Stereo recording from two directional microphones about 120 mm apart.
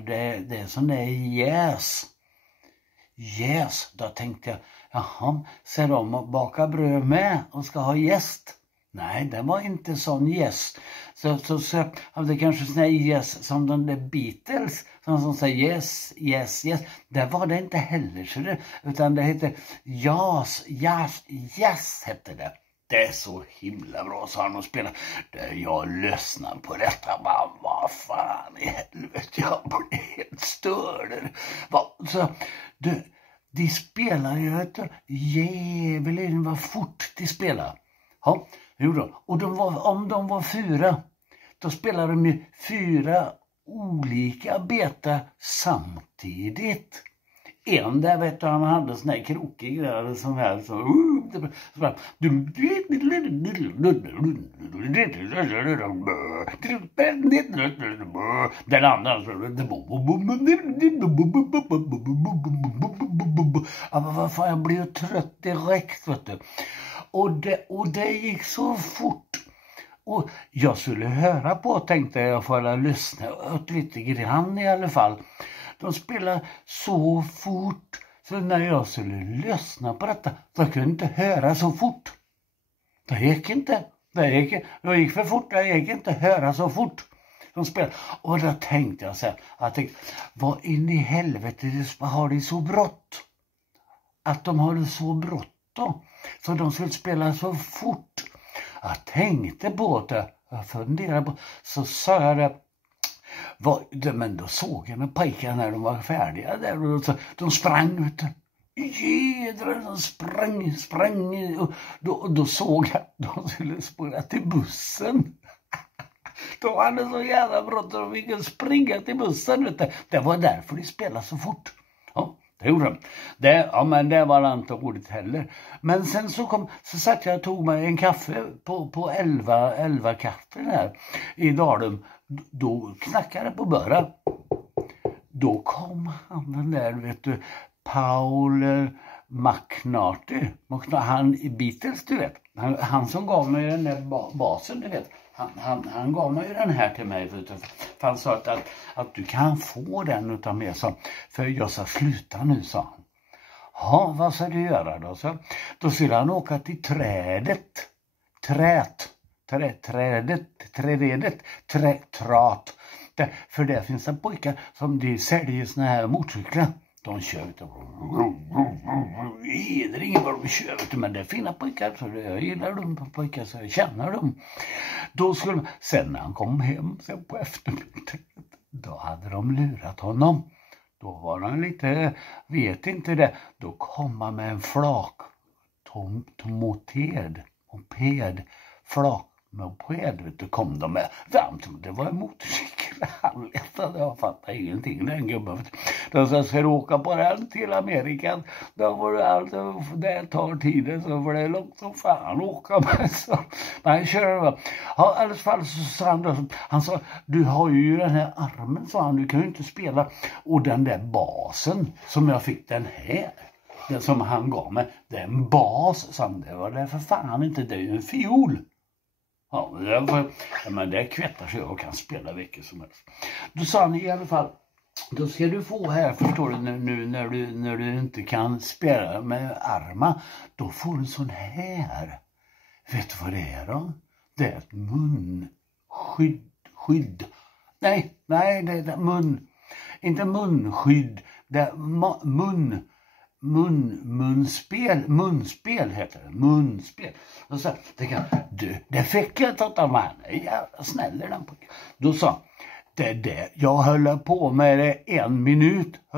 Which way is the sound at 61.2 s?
15° right (ahead or behind).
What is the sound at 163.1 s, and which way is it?
Speech, 15° right (ahead or behind).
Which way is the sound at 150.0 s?
35° right (ahead or behind).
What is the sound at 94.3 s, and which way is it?
Speech, 20° right (ahead or behind).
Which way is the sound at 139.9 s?
15° right (ahead or behind).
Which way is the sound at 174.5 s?
15° right (ahead or behind).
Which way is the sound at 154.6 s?
25° right (ahead or behind).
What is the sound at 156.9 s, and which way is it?
Speech, 40° right (ahead or behind).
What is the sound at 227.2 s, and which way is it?
Speech, 15° right (ahead or behind).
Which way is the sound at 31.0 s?
15° right (ahead or behind).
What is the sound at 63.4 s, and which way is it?
Speech, 15° right (ahead or behind).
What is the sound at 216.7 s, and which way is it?
Speech, 35° right (ahead or behind).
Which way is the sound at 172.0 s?
25° right (ahead or behind).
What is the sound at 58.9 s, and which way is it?
Speech, 25° right (ahead or behind).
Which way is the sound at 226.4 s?
30° right (ahead or behind).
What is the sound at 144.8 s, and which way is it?
A man's voice, 25° right (ahead or behind).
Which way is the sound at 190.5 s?
15° right (ahead or behind).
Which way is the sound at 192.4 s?
10° right (ahead or behind).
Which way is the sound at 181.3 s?
15° right (ahead or behind).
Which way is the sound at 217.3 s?
15° right (ahead or behind).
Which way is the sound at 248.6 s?
15° right (ahead or behind).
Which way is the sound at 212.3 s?
30° right (ahead or behind).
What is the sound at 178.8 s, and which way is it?
Speech, 15° right (ahead or behind).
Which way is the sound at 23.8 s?
20° right (ahead or behind).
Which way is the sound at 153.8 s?
10° right (ahead or behind).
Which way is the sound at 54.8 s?
15° right (ahead or behind).